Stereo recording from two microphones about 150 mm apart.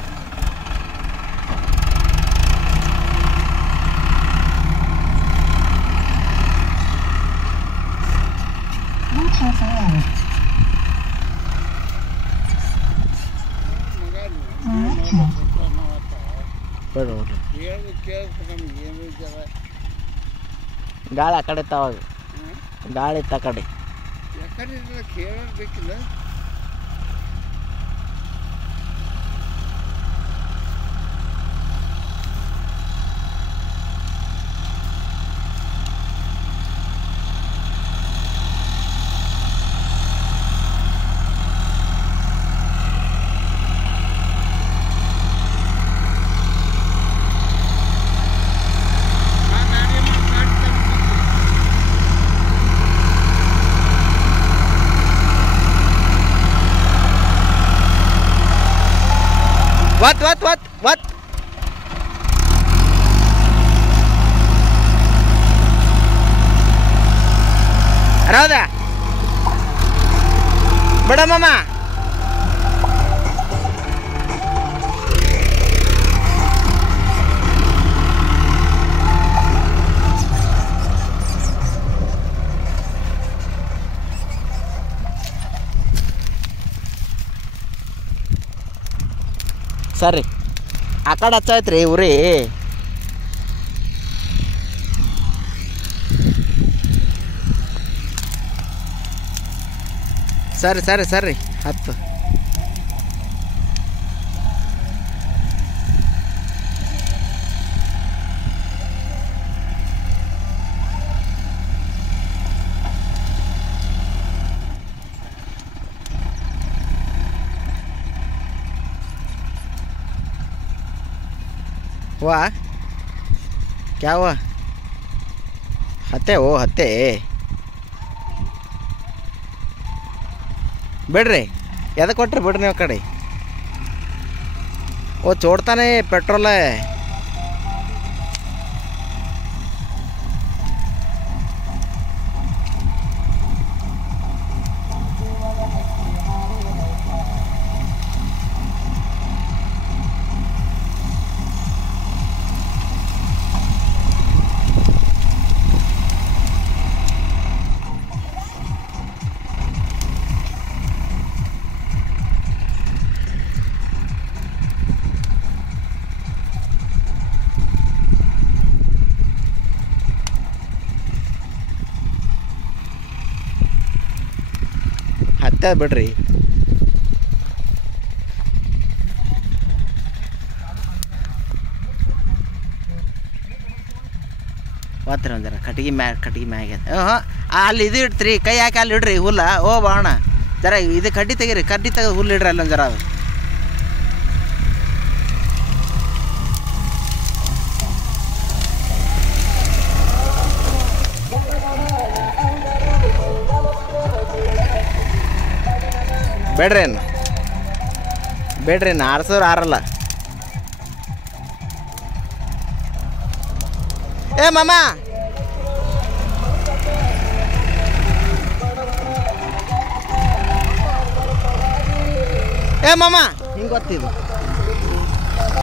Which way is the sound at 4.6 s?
30° right (ahead or behind).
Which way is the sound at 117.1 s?
45° right (ahead or behind).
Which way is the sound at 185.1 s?
15° left (ahead or behind).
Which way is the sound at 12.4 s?
40° right (ahead or behind).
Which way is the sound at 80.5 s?
Centre (ahead or behind).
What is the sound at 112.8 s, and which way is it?
Vehicle, 50° right (ahead or behind).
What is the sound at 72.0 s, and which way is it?
Vehicle, 25° right (ahead or behind).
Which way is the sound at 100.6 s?
5° left (ahead or behind).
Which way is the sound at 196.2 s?
35° right (ahead or behind).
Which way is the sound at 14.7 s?
20° right (ahead or behind).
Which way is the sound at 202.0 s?
75° right (ahead or behind).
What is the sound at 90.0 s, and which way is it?
Speech, 30° right (ahead or behind).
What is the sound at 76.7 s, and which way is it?
Vehicle, 25° right (ahead or behind).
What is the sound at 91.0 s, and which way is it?
Speech, 35° right (ahead or behind).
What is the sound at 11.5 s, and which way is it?
Vehicle, 25° right (ahead or behind).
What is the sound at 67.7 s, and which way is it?
Vehicle, 15° right (ahead or behind).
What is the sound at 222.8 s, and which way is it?
Speech, centre (ahead or behind).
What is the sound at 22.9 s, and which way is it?
Speech, 10° right (ahead or behind).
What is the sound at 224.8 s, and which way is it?
Vehicle, 40° right (ahead or behind).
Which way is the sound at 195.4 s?
60° right (ahead or behind).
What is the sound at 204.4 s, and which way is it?
Music, 60° right (ahead or behind).